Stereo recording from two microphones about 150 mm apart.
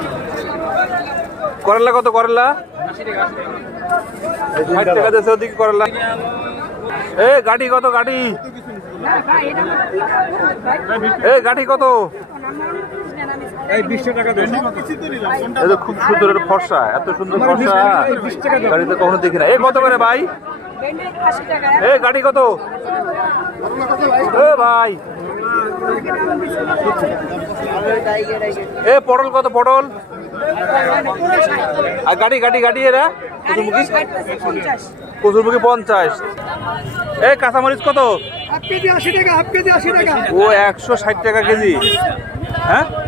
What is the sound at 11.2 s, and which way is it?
Speech, 15° right (ahead or behind).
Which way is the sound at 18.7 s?
35° right (ahead or behind).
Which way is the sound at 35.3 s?
10° right (ahead or behind).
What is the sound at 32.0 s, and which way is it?
Speech, 30° right (ahead or behind).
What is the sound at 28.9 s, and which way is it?
A man's voice, 5° right (ahead or behind).